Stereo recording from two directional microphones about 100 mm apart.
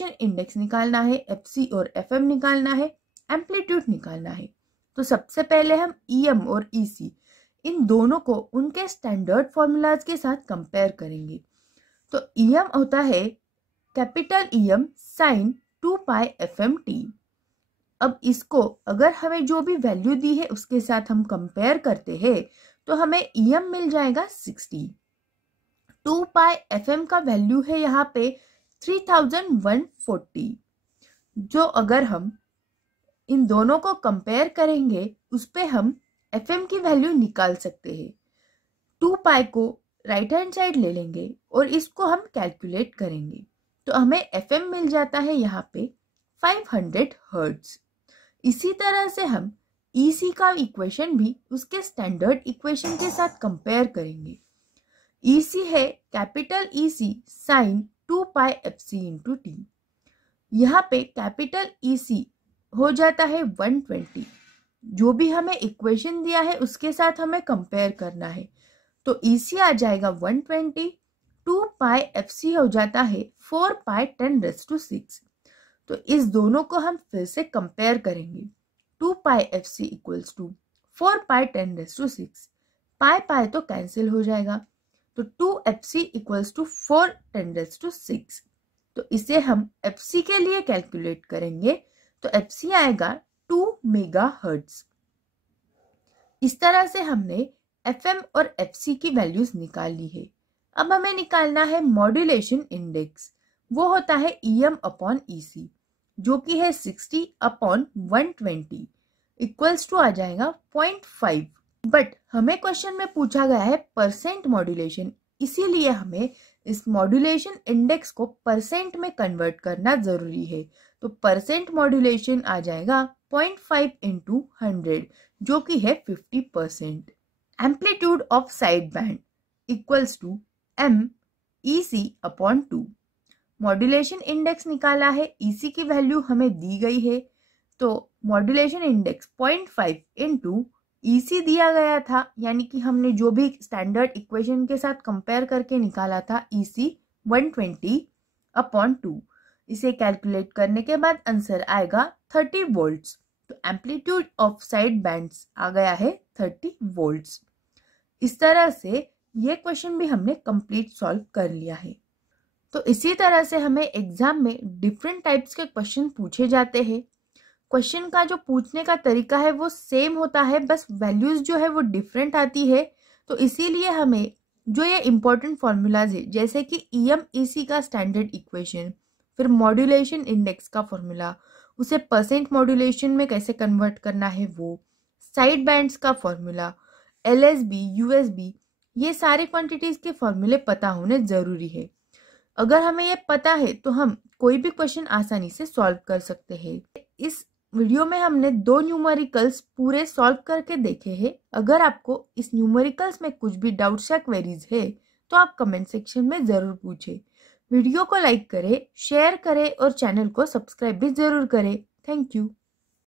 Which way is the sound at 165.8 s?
40° right (ahead or behind).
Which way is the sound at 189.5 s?
40° right (ahead or behind).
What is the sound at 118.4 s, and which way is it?
Speech, 35° right (ahead or behind).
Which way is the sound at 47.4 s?
40° right (ahead or behind).